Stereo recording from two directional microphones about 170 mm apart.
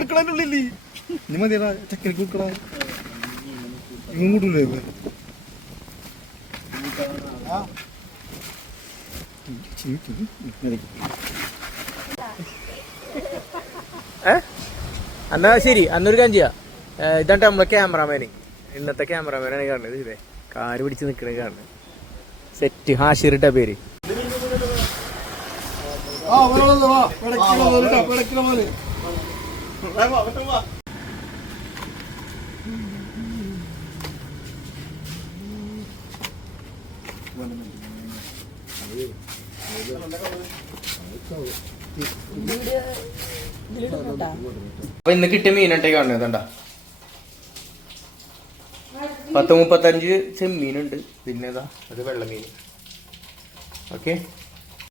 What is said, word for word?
അടുക്കളേനുള്ളില്ലേ നീ മതിയടാ ചക്കര കൂക്കടാ ഇങ്ങും കൂട്ടൂലേ ഏ എന്നാ ശരി അന്നൊരു കാര്യം ചെയ്യാം. ഇതാണ്ട് നമ്മളെ ക്യാമറാമാന്, ഇന്നത്തെ ക്യാമറാമാനാണ് കാണുന്നത്. ഇതേ കാര് പിടിച്ച് നിൽക്കണേ കാണുന്നത്. സെറ്റ് ഹാഷിറിട്ട പേര്. അപ്പൊ ഇന്ന് കിട്ടിയ മീനട്ടെ കാണുന്നത് കണ്ടാ. പത്ത് മുപ്പത്തഞ്ച് ചെമ്മീനുണ്ട്, പിന്നെ ഏതാ അത് വെള്ളമീൻ. ഓക്കെ.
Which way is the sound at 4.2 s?
55° left (ahead or behind).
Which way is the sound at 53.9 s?
5° left (ahead or behind).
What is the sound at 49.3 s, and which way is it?
A man's voice, 15° left (ahead or behind).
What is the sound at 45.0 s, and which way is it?
A man's voice, 5° left (ahead or behind).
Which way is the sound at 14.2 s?
15° left (ahead or behind).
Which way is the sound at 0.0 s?
55° left (ahead or behind).